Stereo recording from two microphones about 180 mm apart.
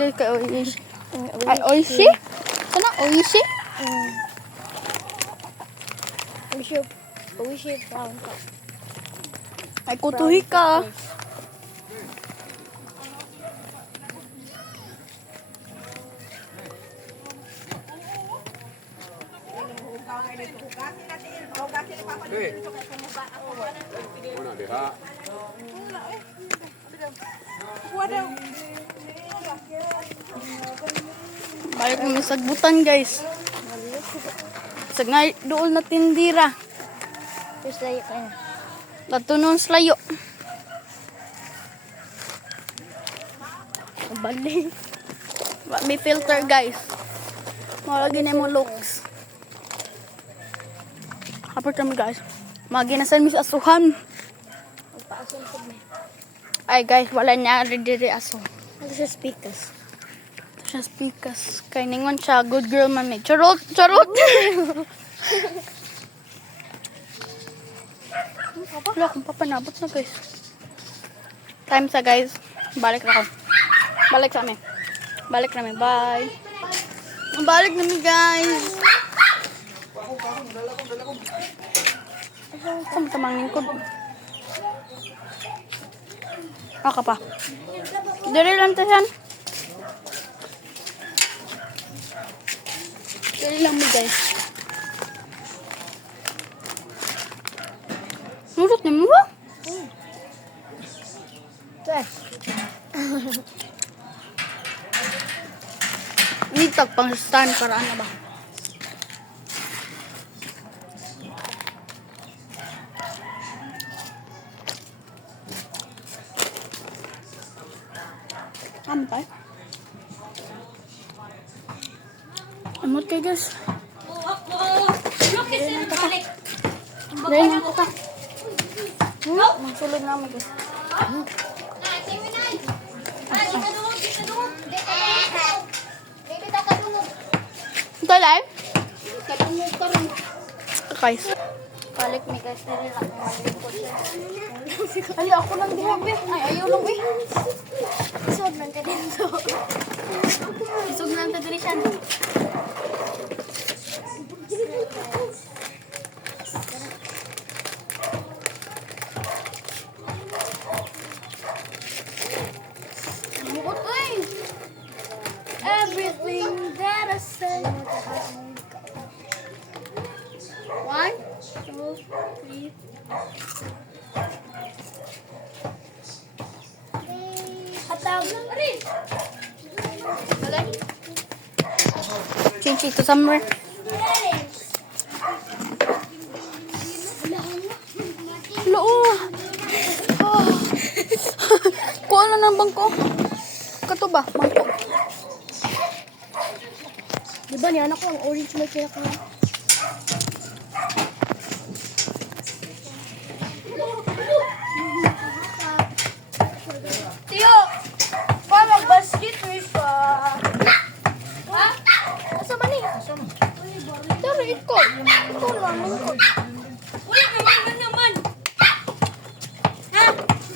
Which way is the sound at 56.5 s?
10° right (ahead or behind).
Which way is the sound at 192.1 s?
20° left (ahead or behind).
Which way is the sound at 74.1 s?
20° left (ahead or behind).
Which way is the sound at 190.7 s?
55° left (ahead or behind).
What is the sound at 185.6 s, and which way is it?
Dog, 35° left (ahead or behind).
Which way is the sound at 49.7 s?
30° right (ahead or behind).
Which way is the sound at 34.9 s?
Centre (ahead or behind).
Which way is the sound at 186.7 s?
20° left (ahead or behind).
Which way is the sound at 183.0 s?
10° left (ahead or behind).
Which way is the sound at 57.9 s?
20° left (ahead or behind).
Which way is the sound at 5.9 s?
35° left (ahead or behind).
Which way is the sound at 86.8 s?
5° left (ahead or behind).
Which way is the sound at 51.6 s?
5° right (ahead or behind).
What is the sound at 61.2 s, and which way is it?
Speech, 5° right (ahead or behind).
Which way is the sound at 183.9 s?
10° left (ahead or behind).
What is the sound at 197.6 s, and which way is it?
Speech, 75° left (ahead or behind).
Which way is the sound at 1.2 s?
10° right (ahead or behind).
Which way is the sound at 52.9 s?
15° right (ahead or behind).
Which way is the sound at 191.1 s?
30° left (ahead or behind).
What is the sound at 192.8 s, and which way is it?
Speech, 30° left (ahead or behind).